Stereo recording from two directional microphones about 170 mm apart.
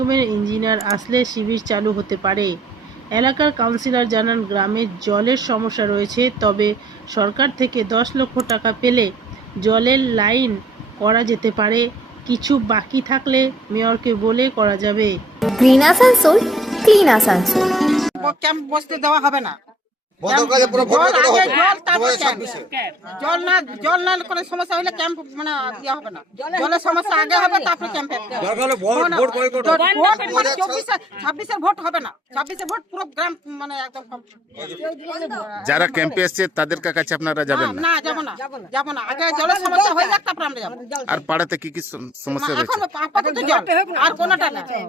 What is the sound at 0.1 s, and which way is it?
Speech, 25° right (ahead or behind).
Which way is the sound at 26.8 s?
5° right (ahead or behind).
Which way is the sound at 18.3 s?
30° right (ahead or behind).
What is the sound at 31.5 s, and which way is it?
Speech, 5° right (ahead or behind).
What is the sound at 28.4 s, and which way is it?
Speech, 40° right (ahead or behind).